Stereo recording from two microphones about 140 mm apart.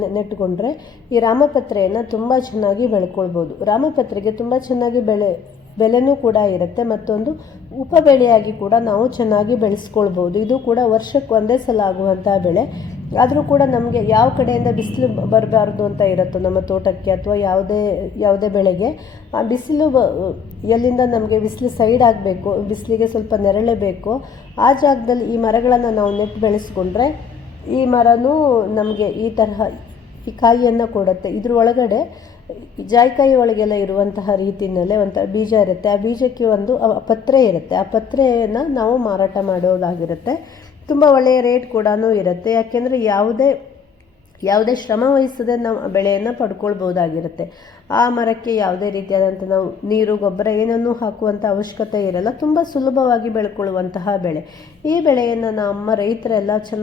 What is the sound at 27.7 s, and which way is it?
A woman's voice, 35° left (ahead or behind).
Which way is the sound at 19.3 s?
25° left (ahead or behind).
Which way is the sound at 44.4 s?
30° left (ahead or behind).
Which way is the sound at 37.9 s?
30° left (ahead or behind).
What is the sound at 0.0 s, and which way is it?
A woman's voice, 25° left (ahead or behind).